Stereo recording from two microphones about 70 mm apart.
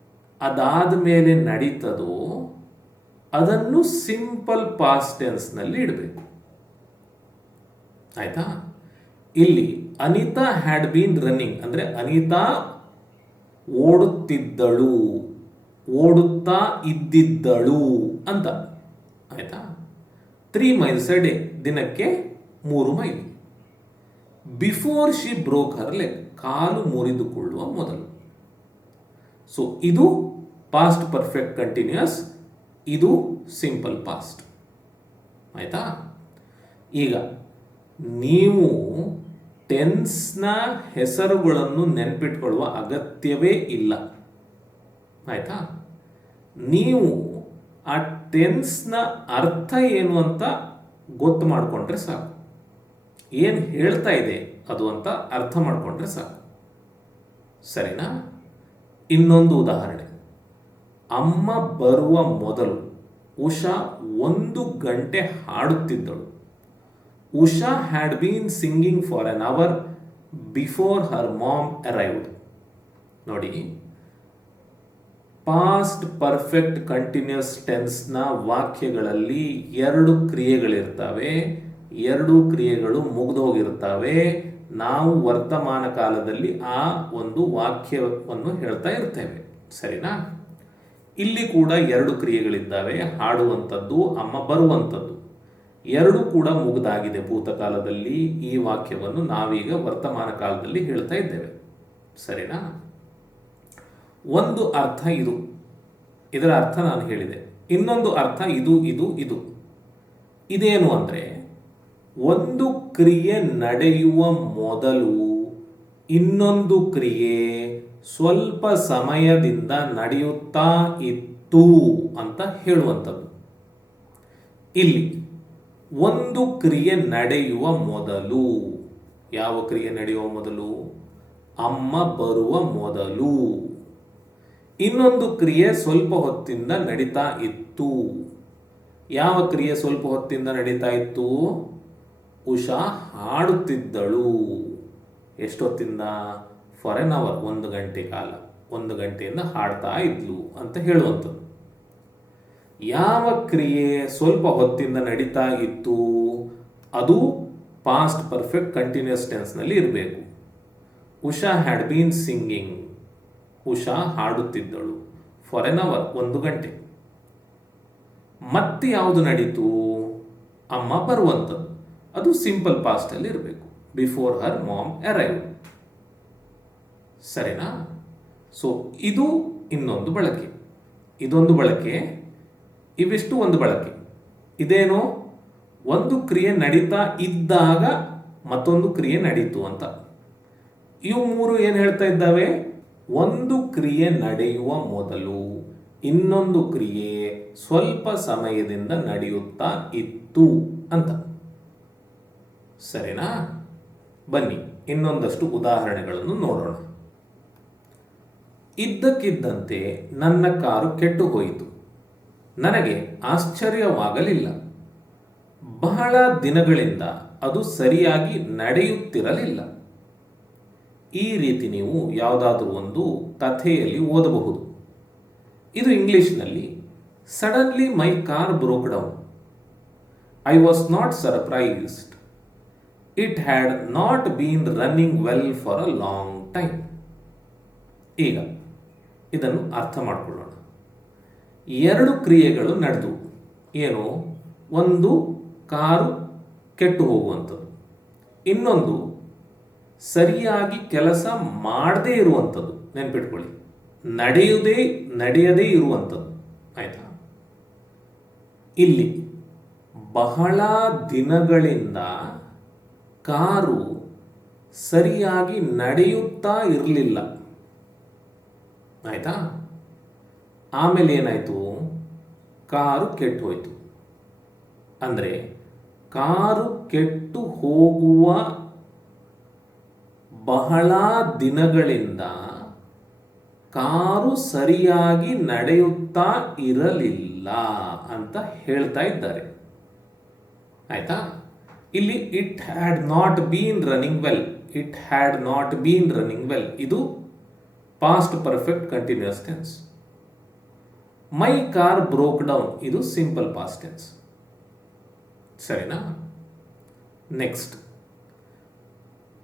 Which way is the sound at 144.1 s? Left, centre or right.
Left.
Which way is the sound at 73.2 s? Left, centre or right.
Centre.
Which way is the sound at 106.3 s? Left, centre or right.
Centre.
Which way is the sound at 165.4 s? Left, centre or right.
Centre.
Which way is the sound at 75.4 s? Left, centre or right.
Centre.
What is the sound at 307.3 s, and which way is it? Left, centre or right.
Speech, centre.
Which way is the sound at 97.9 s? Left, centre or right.
Left.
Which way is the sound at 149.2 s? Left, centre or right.
Centre.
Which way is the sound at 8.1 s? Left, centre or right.
Centre.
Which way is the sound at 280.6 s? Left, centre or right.
Centre.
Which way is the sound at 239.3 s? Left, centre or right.
Centre.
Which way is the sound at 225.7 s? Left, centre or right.
Centre.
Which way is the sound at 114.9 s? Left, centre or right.
Right.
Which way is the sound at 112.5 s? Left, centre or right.
Centre.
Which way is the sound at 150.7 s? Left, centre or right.
Centre.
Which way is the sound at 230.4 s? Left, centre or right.
Centre.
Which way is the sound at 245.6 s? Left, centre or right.
Centre.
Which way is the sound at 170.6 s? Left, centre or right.
Centre.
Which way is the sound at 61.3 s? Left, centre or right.
Centre.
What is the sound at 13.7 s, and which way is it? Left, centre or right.
Speech, centre.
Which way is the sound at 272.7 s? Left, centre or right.
Centre.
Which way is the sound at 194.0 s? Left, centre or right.
Centre.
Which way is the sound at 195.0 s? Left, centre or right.
Left.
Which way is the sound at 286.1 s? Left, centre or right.
Centre.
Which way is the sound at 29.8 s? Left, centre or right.
Centre.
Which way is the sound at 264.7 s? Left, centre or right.
Centre.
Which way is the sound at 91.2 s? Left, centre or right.
Centre.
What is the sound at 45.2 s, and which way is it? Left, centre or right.
A man's voice, centre.